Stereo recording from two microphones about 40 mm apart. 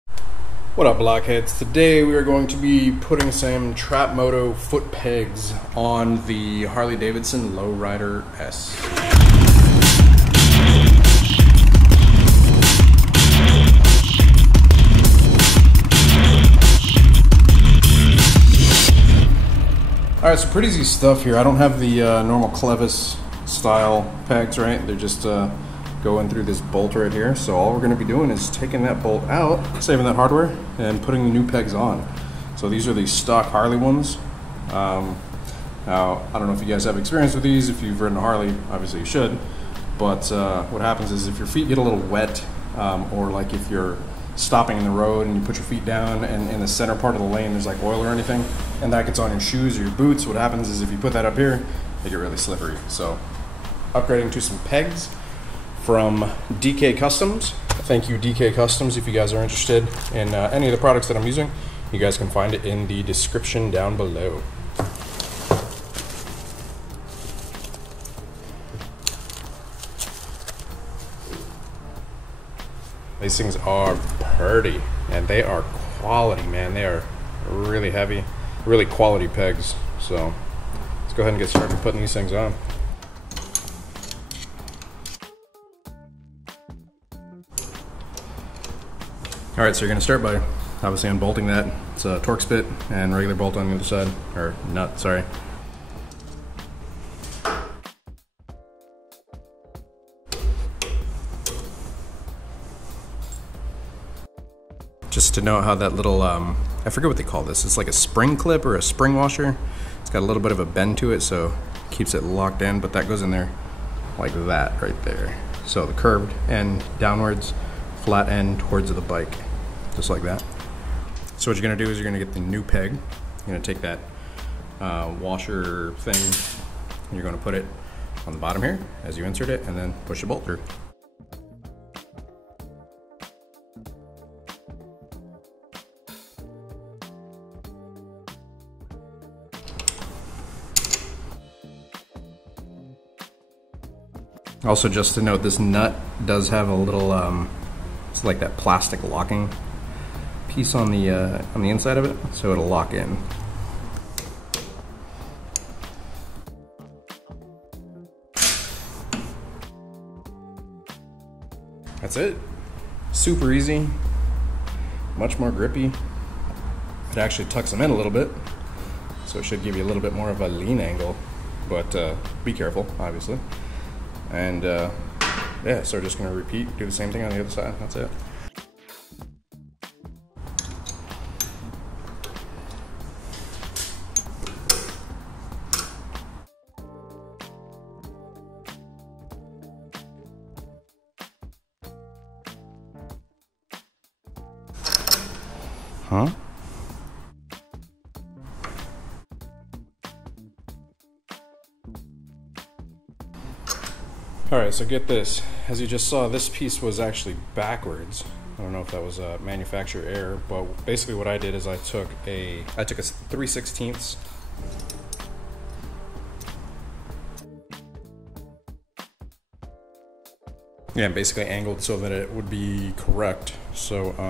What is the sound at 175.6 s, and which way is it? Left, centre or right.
Speech, centre.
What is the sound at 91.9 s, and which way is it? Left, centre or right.
Speech, right.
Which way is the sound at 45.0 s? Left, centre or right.
Centre.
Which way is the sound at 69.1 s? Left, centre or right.
Centre.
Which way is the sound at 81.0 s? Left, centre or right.
Left.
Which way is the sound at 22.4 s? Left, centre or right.
Centre.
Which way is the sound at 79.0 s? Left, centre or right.
Left.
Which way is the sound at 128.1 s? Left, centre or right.
Centre.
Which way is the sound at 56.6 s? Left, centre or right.
Centre.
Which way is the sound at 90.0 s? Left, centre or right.
Centre.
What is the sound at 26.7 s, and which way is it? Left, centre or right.
Speech, centre.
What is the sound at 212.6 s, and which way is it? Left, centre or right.
Speech, centre.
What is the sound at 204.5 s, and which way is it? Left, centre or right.
Speech, centre.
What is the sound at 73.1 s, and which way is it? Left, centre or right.
Speech, centre.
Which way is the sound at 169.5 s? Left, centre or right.
Centre.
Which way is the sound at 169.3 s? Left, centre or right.
Right.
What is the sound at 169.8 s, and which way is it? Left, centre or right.
Speech, right.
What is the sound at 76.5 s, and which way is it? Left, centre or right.
Speech, left.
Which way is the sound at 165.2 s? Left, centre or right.
Centre.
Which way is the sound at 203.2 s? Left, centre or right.
Centre.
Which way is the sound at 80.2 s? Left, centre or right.
Centre.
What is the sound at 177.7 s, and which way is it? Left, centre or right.
Speech, centre.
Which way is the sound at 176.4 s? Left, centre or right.
Right.